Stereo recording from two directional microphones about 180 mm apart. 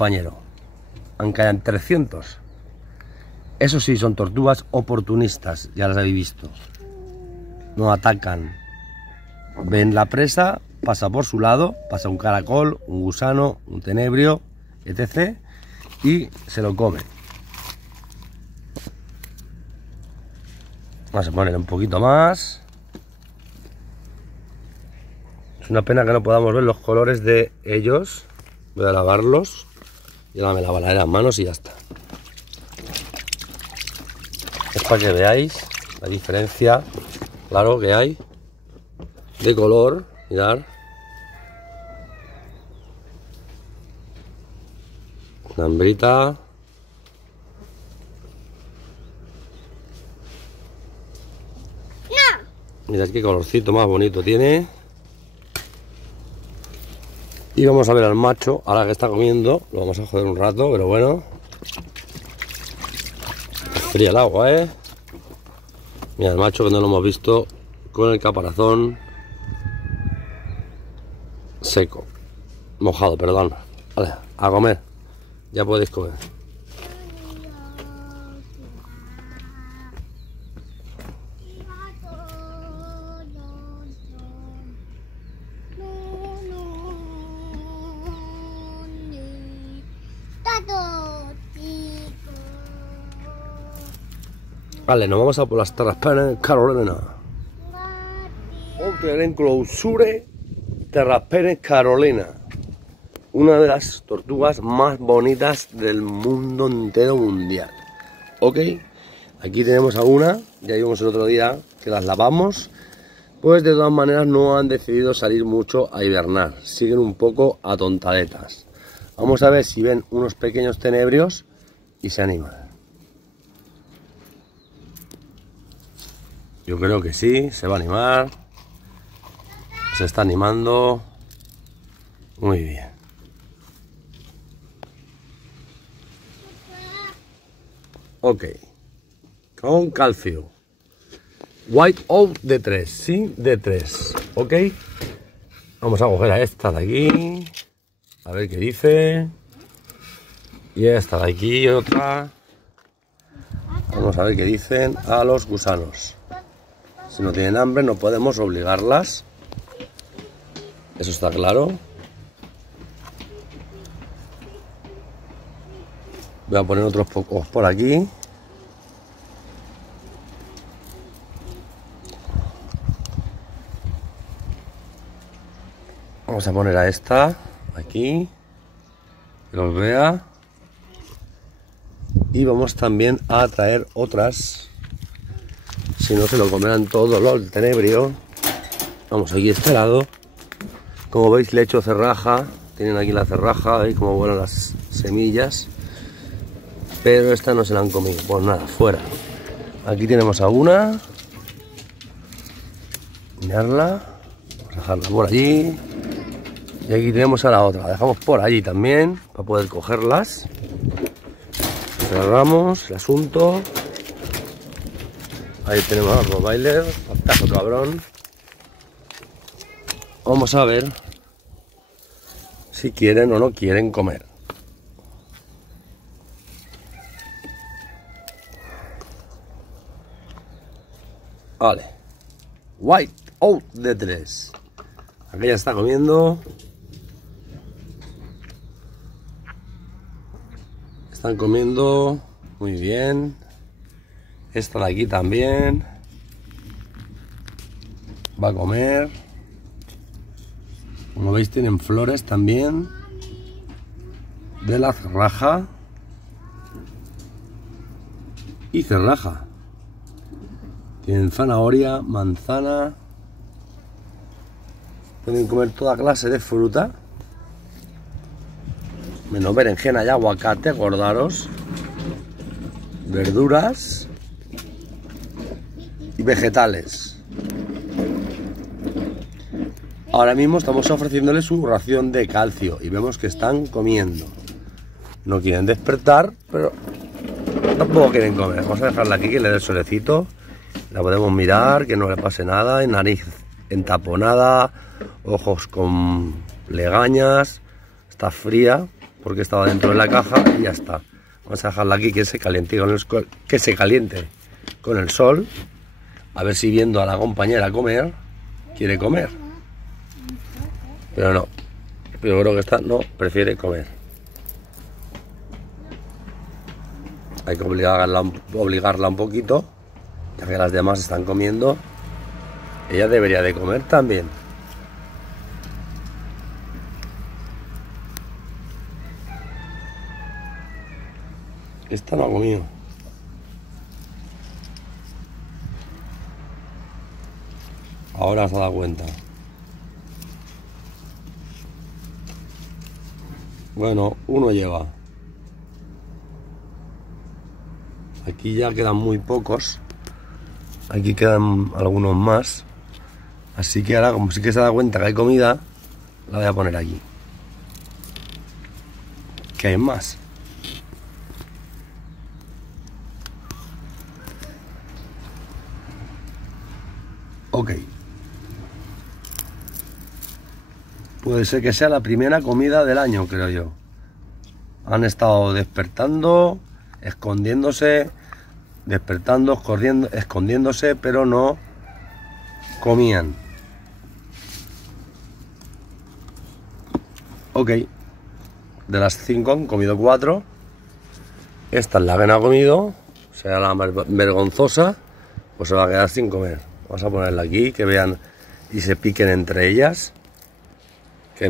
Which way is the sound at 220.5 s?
30° right (ahead or behind).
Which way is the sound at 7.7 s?
25° right (ahead or behind).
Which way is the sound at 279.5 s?
30° right (ahead or behind).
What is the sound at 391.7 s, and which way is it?
Speech, 10° right (ahead or behind).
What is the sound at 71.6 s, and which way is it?
A man's voice, 30° left (ahead or behind).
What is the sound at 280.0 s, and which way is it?
Speech, 25° right (ahead or behind).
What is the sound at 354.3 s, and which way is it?
Speech, 5° right (ahead or behind).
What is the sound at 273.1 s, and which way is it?
Speech, 15° right (ahead or behind).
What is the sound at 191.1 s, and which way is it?
Speech, 15° right (ahead or behind).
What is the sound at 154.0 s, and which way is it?
Speech, 15° right (ahead or behind).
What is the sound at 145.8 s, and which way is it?
Speech, 10° left (ahead or behind).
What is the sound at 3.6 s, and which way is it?
Speech, 10° right (ahead or behind).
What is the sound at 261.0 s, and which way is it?
Speech, 35° right (ahead or behind).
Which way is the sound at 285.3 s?
25° right (ahead or behind).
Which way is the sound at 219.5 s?
10° right (ahead or behind).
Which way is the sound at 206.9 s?
5° right (ahead or behind).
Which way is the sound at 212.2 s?
5° right (ahead or behind).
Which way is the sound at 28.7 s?
25° left (ahead or behind).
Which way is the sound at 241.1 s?
25° right (ahead or behind).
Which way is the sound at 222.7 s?
15° right (ahead or behind).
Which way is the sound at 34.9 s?
20° left (ahead or behind).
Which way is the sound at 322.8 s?
5° left (ahead or behind).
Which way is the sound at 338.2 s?
40° right (ahead or behind).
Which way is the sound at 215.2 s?
5° right (ahead or behind).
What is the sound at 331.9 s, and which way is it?
Speech, 35° right (ahead or behind).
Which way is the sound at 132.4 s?
10° right (ahead or behind).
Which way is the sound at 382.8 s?
5° left (ahead or behind).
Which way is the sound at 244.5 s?
5° left (ahead or behind).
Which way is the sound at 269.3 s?
15° right (ahead or behind).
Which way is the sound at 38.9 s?
30° left (ahead or behind).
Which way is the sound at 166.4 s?
25° right (ahead or behind).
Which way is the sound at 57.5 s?
15° left (ahead or behind).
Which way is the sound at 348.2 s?
30° right (ahead or behind).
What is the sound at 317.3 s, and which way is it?
Speech, 15° right (ahead or behind).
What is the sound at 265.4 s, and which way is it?
Speech, 15° right (ahead or behind).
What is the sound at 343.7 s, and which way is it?
Speech, 35° right (ahead or behind).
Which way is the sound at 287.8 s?
5° right (ahead or behind).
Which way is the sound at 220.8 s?
10° right (ahead or behind).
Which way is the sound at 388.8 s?
Centre (ahead or behind).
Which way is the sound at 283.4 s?
25° right (ahead or behind).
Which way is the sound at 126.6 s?
10° right (ahead or behind).